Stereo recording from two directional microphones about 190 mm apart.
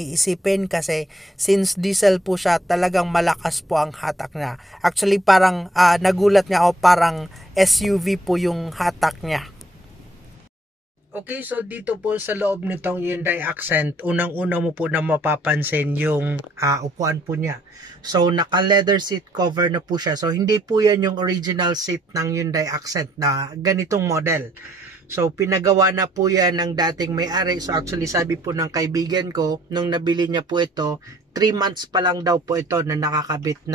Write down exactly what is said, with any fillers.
Isipin kasi since diesel po siya, talagang malakas po ang hatak niya. Actually parang uh, nagulat nga ako, parang S U V po yung hatak niya. Okay, so dito po sa loob nitong Hyundai Accent, unang-una mo po na mapapansin yung uh, upuan po niya. So naka leather seat cover na po siya. So hindi po yan yung original seat ng Hyundai Accent na ganitong model. So pinagawa na po yan ng dating may-ari. So actually sabi po ng kaibigan ko, nung nabili niya po ito, three months pa lang daw po ito na nakakabit na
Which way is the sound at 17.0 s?
15° right (ahead or behind).